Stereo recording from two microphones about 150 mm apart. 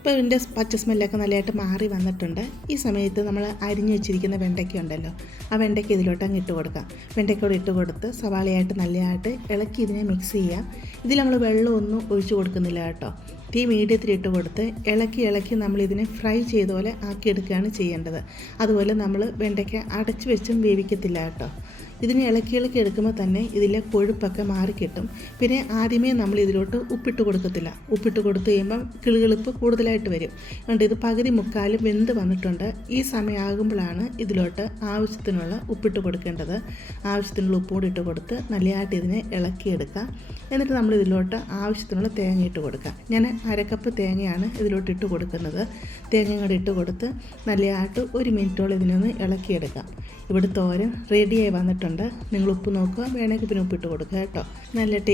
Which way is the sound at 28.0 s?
15° left (ahead or behind).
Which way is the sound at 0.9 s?
25° left (ahead or behind).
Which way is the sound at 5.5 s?
20° left (ahead or behind).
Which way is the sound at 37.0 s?
15° left (ahead or behind).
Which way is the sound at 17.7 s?
35° right (ahead or behind).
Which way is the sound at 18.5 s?
20° left (ahead or behind).